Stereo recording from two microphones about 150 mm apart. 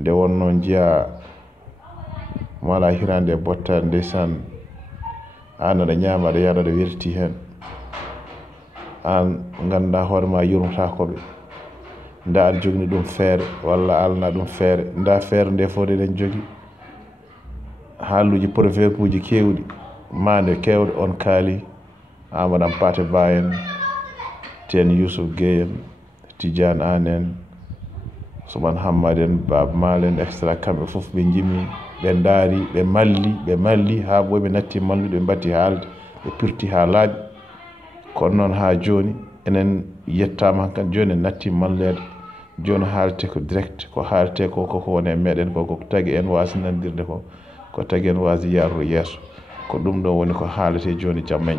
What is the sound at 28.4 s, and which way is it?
A man's voice, 15° right (ahead or behind).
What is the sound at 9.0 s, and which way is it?
Speech, 15° right (ahead or behind).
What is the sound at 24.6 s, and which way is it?
A man's voice, 10° right (ahead or behind).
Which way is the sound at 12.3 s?
15° right (ahead or behind).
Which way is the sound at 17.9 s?
10° right (ahead or behind).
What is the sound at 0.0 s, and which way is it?
Speech, 15° right (ahead or behind).